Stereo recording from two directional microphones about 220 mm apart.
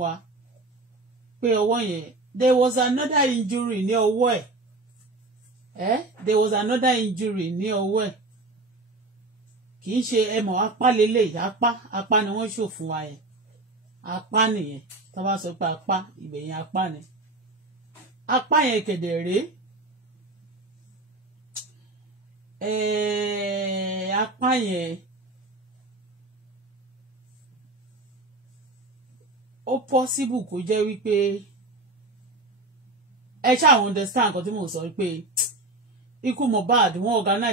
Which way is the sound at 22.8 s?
45° right (ahead or behind).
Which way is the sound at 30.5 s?
40° right (ahead or behind).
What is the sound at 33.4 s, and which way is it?
A woman's voice, 40° right (ahead or behind).